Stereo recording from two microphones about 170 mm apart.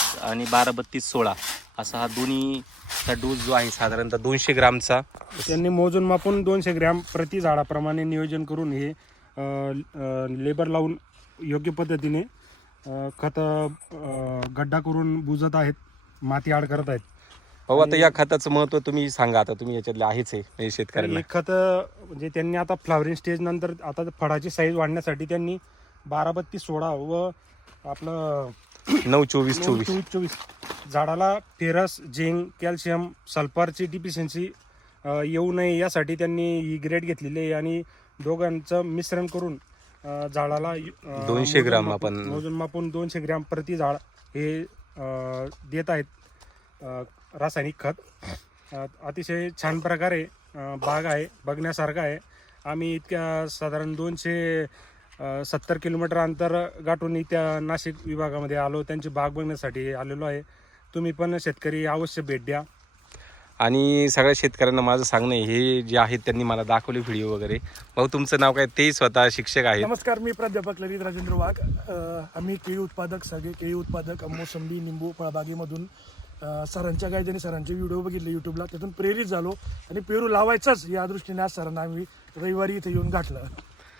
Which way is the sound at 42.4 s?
Centre (ahead or behind).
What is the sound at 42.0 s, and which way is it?
A man's voice, 20° right (ahead or behind).